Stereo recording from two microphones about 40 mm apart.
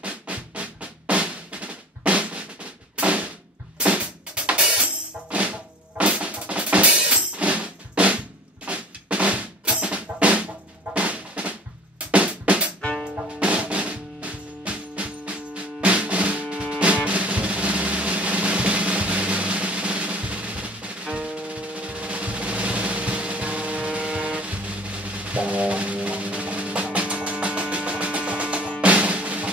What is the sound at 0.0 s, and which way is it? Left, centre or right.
Drum, right.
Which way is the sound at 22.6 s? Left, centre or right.
Right.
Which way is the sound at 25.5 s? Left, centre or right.
Right.